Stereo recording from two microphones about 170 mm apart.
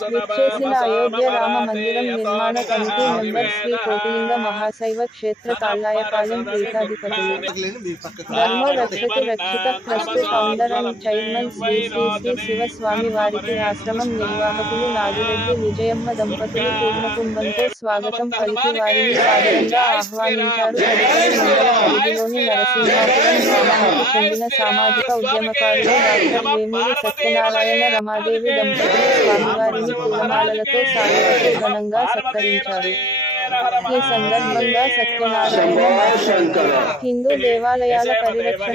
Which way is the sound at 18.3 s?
20° left (ahead or behind).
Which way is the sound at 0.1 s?
5° right (ahead or behind).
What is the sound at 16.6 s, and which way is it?
Speech, 10° left (ahead or behind).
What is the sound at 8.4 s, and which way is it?
A man's voice, 5° left (ahead or behind).